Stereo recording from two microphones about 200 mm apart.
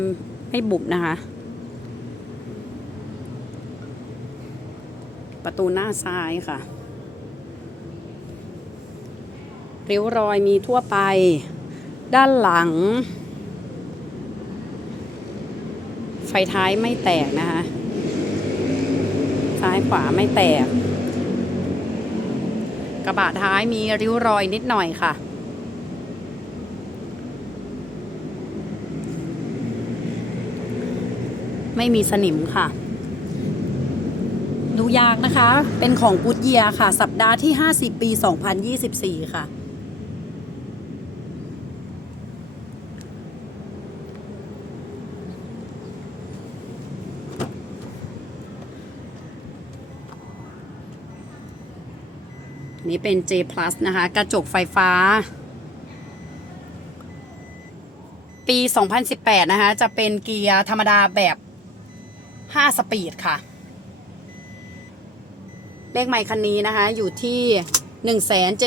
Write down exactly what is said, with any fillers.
ไม่บุบนะคะประตูหน้าซ้ายค่ะริ้วรอยมีทั่วไปด้านหลังไฟท้ายไม่แตกนะคะซ้ายขวาไม่แตกกระบะท้ายมีริ้วรอยนิดหน่อยค่ะไม่มีสนิมค่ะดูยางนะคะเป็นของกู๊ดเยียร์ค่ะสัปดาห์ที่ห้าสิบปีสองพันยี่สิบสี่ค่ะนี่เป็น J Plus นะคะกระจกไฟฟ้าปีสองพันสิบแปดนะคะจะเป็นเกียร์ธรรมดาแบบห้าสปีดค่ะเลขไมค์คันนี้นะคะอยู่ที่ หนึ่งแสนเจ็ด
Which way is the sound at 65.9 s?
10° right (ahead or behind).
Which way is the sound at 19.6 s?
5° left (ahead or behind).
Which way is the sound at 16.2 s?
Centre (ahead or behind).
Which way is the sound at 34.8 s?
30° left (ahead or behind).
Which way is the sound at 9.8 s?
Centre (ahead or behind).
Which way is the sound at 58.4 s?
Centre (ahead or behind).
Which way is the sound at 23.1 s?
5° right (ahead or behind).